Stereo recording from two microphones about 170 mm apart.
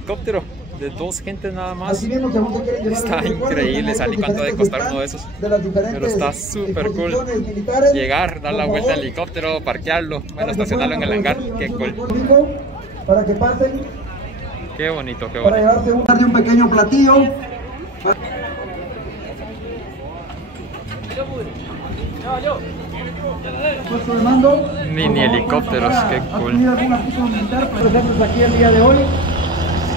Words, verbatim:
Helicóptero de dos gente nada más. Está increíble, salí cuánto de costar uno de esos. Pero está súper cool. Llegar, dar la vuelta al helicóptero, parquearlo, bueno, estacionarlo en el hangar. Qué cool. Para que pasen. Qué bonito, qué bonito. Para llevarse un, un pequeño platillo. Mini helicópteros, qué cool. Aquí el día de hoy.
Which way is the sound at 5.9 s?
5° right (ahead or behind).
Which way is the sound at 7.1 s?
45° left (ahead or behind).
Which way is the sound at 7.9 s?
Centre (ahead or behind).